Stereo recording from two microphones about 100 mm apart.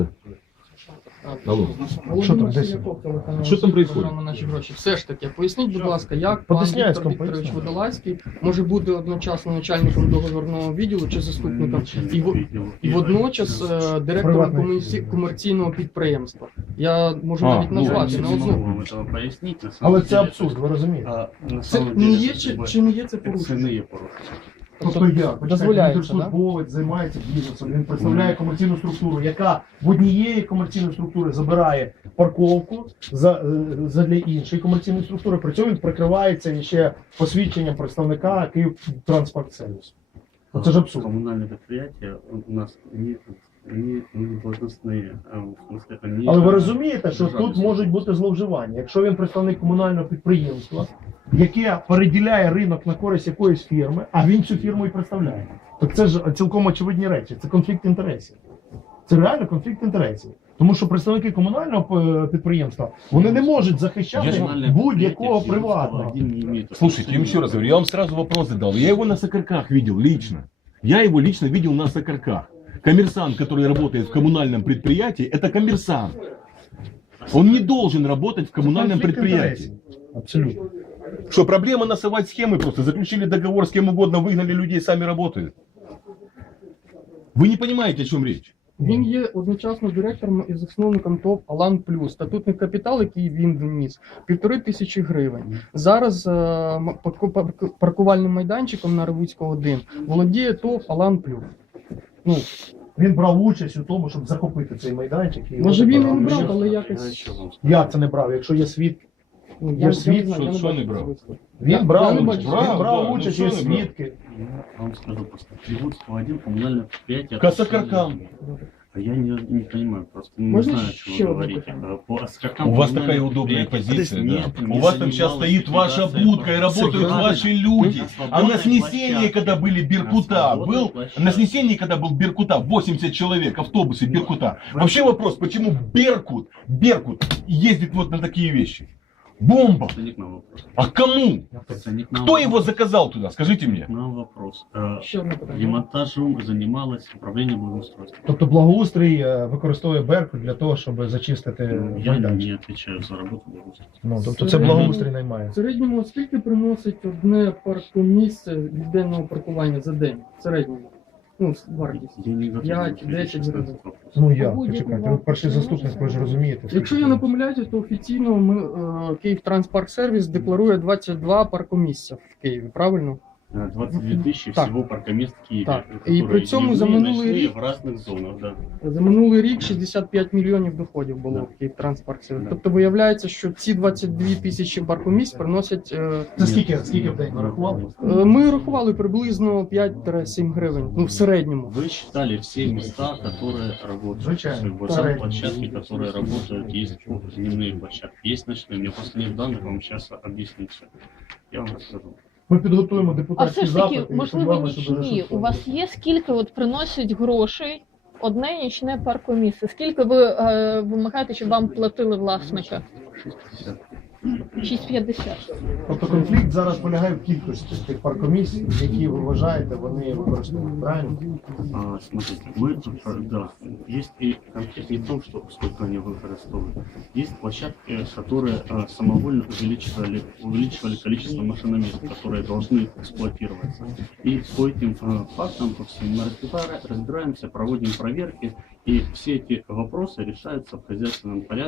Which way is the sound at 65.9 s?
30° right (ahead or behind).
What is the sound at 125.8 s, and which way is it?
A man's voice, 30° right (ahead or behind).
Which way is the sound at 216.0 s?
25° right (ahead or behind).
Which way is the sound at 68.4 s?
55° right (ahead or behind).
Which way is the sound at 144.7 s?
40° right (ahead or behind).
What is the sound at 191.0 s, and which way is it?
A man's voice, 40° right (ahead or behind).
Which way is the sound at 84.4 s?
60° right (ahead or behind).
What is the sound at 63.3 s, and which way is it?
Speech, 15° right (ahead or behind).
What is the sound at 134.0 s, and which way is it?
Speech, 60° right (ahead or behind).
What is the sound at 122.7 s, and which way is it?
A man's voice, 55° right (ahead or behind).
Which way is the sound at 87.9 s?
60° right (ahead or behind).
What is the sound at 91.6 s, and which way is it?
Speech, 40° right (ahead or behind).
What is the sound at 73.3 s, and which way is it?
Speech, 55° right (ahead or behind).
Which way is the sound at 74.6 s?
35° right (ahead or behind).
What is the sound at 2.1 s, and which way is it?
Speech, 15° right (ahead or behind).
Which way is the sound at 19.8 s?
60° right (ahead or behind).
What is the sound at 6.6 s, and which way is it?
Speech, 60° right (ahead or behind).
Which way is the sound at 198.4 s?
45° right (ahead or behind).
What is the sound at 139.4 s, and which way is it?
Speech, 55° right (ahead or behind).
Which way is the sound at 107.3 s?
35° right (ahead or behind).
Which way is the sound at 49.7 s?
30° right (ahead or behind).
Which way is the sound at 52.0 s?
30° right (ahead or behind).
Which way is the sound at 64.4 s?
30° right (ahead or behind).